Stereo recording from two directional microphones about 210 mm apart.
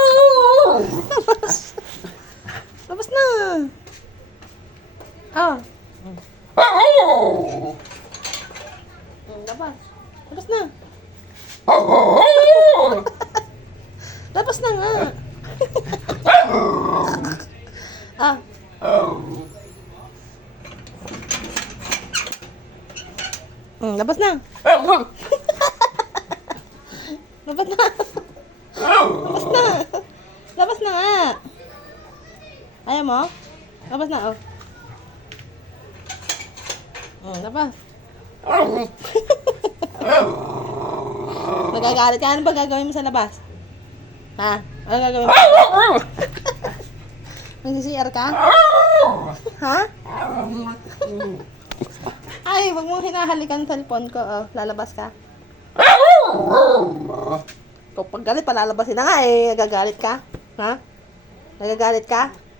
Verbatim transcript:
Labas. Labas na. Ah. Labas. Labas na. Labas na nga. Ah. Mm, labas na. Labas na. Labas na. Labas na nga. Ayaw mo? Labas na, oh. Mm, labas. Nagagalit ka. Ano ba gagawin mo sa labas? Ha? Ano gagawin mo? Mag-C R ka? Ha? Ay, wag mong hinahalikan sa cellphone ko. Oh, lalabas ka. Kapag galit, palalabasin na nga eh. Nagagalit ka? Ha? Nagagalit ka?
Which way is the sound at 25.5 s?
15° left (ahead or behind).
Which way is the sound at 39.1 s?
25° left (ahead or behind).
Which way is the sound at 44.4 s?
25° left (ahead or behind).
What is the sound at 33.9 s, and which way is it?
Speech, 30° left (ahead or behind).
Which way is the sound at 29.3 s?
30° left (ahead or behind).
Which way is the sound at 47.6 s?
15° left (ahead or behind).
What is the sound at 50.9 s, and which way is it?
A woman's voice, 20° left (ahead or behind).